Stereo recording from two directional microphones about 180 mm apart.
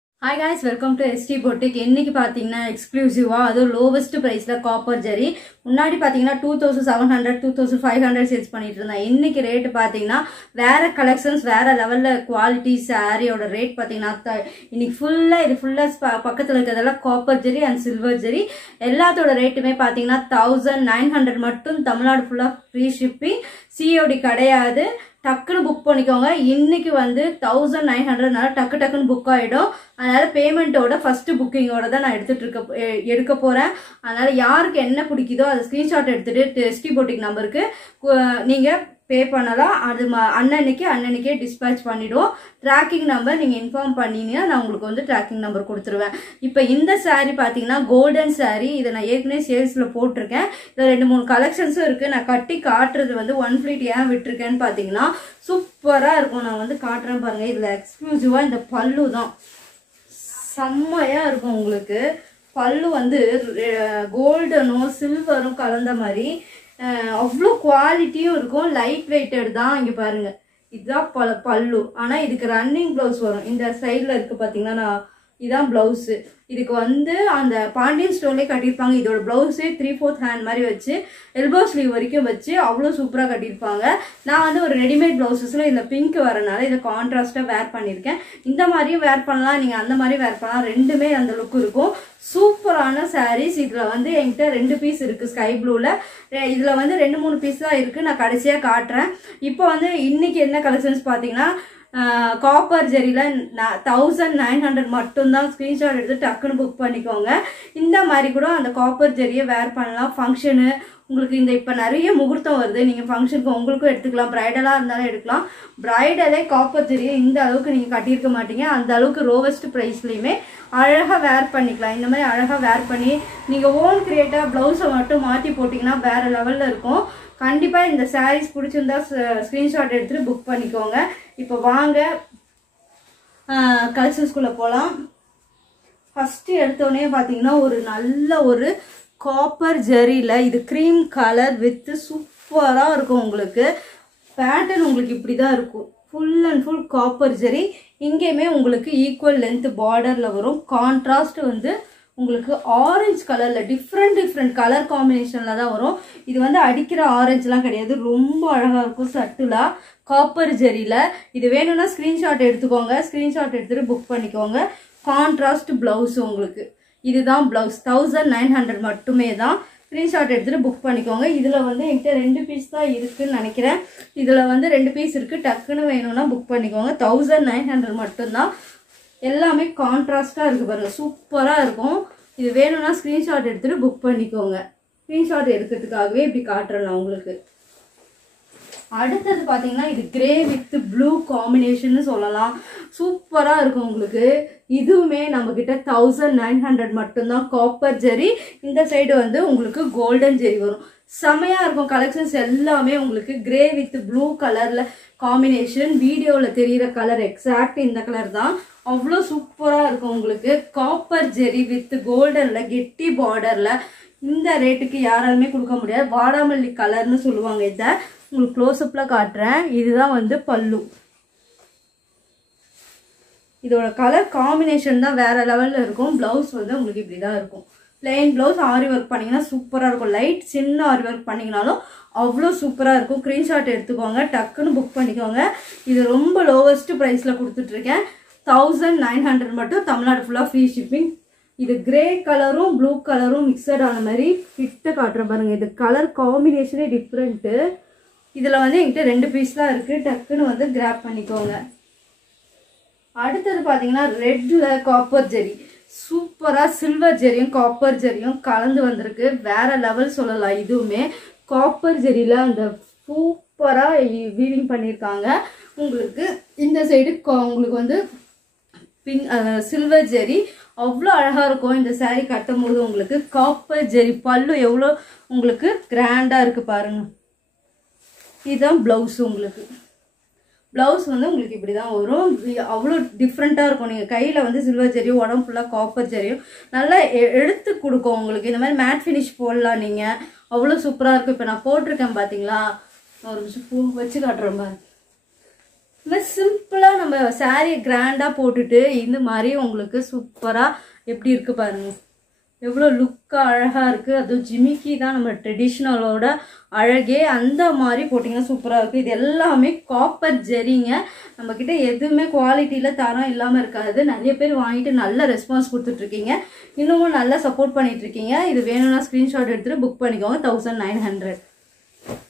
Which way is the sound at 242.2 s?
5° right (ahead or behind).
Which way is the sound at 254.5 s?
15° left (ahead or behind).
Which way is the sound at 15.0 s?
5° left (ahead or behind).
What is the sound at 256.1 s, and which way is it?
A woman's voice, centre (ahead or behind).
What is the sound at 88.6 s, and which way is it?
A woman's voice, centre (ahead or behind).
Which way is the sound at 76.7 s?
5° left (ahead or behind).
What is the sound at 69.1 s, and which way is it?
A woman's voice, 5° left (ahead or behind).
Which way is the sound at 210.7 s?
5° right (ahead or behind).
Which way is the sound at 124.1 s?
5° left (ahead or behind).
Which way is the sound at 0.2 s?
Centre (ahead or behind).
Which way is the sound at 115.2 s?
Centre (ahead or behind).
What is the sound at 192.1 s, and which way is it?
A woman's voice, 5° left (ahead or behind).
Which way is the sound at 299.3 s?
Centre (ahead or behind).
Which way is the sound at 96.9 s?
Centre (ahead or behind).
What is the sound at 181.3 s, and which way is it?
A woman's voice, centre (ahead or behind).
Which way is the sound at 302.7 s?
5° left (ahead or behind).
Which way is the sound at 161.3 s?
Centre (ahead or behind).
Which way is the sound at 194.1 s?
5° right (ahead or behind).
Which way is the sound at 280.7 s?
Centre (ahead or behind).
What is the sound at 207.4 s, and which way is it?
Speech, centre (ahead or behind).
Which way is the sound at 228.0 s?
5° left (ahead or behind).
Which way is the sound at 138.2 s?
5° left (ahead or behind).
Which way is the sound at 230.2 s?
Centre (ahead or behind).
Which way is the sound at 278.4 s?
5° left (ahead or behind).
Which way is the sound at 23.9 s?
5° left (ahead or behind).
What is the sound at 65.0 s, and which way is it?
A woman's voice, 5° left (ahead or behind).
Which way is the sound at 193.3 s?
Centre (ahead or behind).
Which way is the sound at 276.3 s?
5° left (ahead or behind).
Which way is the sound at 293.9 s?
5° left (ahead or behind).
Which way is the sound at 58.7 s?
10° left (ahead or behind).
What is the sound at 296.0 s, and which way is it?
Speech, 5° left (ahead or behind).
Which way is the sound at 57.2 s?
5° left (ahead or behind).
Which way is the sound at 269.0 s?
Centre (ahead or behind).